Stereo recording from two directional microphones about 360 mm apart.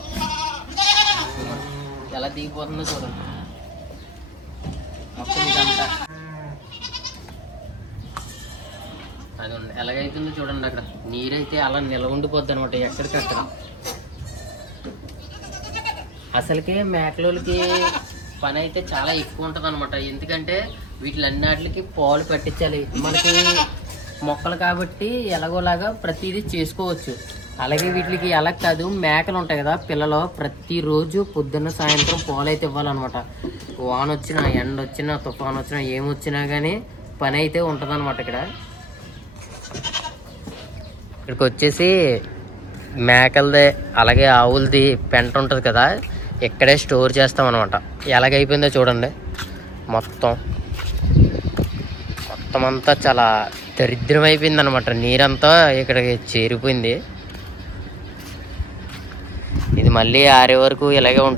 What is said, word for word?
ఎలా దిగిపోతుందో చూడండి మొత్తం ఇదంతా. అది ఎలాగైతుందో చూడండి. అక్కడ నీరైతే అలా నిలవ ఉండిపోద్ది అనమాట ఎక్కడికక్కడ. అసలుకే మేకలకి పని అయితే చాలా ఎక్కువ ఉంటుంది అనమాట. ఎందుకంటే వీటిలన్నిటికి పాలు పట్టించాలి. మనకి మొక్కలు కాబట్టి ఎలాగోలాగా ప్రతిదీ చేసుకోవచ్చు. అలాగే వీటికి ఎలా కాదు, మేకలు ఉంటాయి కదా పిల్లలు, ప్రతిరోజు పొద్దున్న సాయంత్రం పాలు అయితే ఇవ్వాలన్నమాట. వాన వచ్చినా ఎండ వచ్చినా తుఫాన్ వచ్చినా ఏమొచ్చినా కానీ పని అయితే ఉంటుంది అనమాట. ఇక్కడ ఇక్కడికి వచ్చేసి మేకలది అలాగే ఆవులది పెంట ఉంటుంది కదా, ఇక్కడే స్టోర్ చేస్తాం అనమాట. ఎలాగైపోయిందో చూడండి. మొత్తం మొత్తం అంతా చాలా దరిద్రం అయిపోయింది అనమాట. నీరంతా ఇక్కడికి చేరిపోయింది. ఇది మళ్ళీ ఆరే వరకు ఇలాగే ఉంటుంది.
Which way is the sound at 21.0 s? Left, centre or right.
Centre.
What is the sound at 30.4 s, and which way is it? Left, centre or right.
Speech, left.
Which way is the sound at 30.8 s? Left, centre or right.
Centre.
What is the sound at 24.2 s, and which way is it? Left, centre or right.
Speech, centre.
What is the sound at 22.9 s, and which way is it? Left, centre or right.
Speech, left.